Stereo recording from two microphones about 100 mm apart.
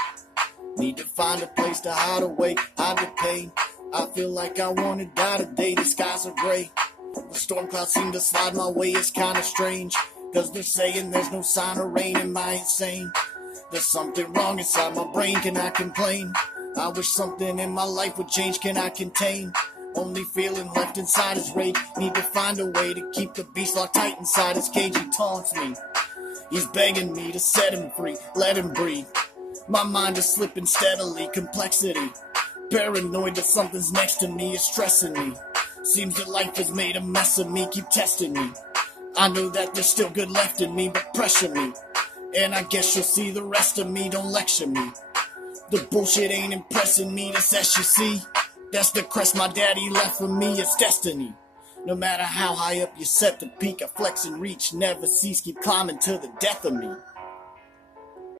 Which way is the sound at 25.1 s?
15° left (ahead or behind).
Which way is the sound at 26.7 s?
5° left (ahead or behind).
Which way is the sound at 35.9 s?
10° left (ahead or behind).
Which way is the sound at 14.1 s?
10° left (ahead or behind).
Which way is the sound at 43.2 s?
5° left (ahead or behind).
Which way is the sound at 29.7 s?
Centre (ahead or behind).